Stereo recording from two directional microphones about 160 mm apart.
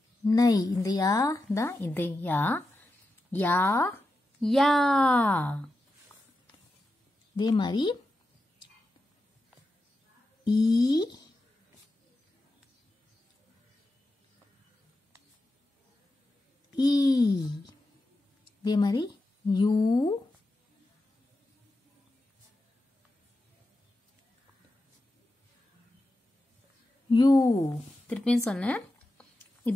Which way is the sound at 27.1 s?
25° left (ahead or behind).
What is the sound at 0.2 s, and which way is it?
A woman's voice, 20° left (ahead or behind).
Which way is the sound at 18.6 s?
25° left (ahead or behind).